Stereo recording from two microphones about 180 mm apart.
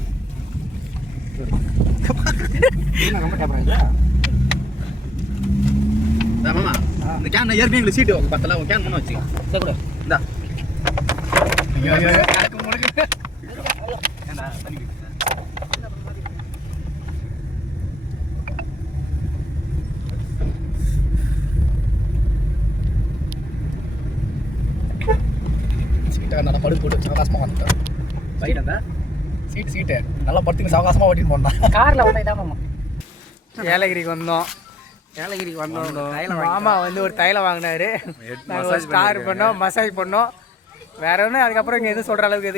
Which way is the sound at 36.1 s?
10° right (ahead or behind).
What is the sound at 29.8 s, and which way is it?
Speech, 50° left (ahead or behind).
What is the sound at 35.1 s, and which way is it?
Speech, 5° right (ahead or behind).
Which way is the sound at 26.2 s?
60° left (ahead or behind).